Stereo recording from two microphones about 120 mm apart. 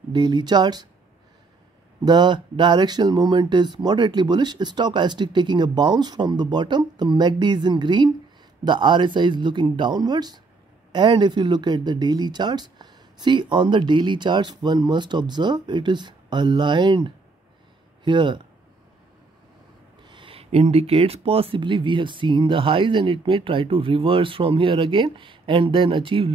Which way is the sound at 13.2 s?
40° right (ahead or behind).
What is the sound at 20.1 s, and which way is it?
Speech, 45° right (ahead or behind).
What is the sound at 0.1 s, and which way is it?
Speech, 40° right (ahead or behind).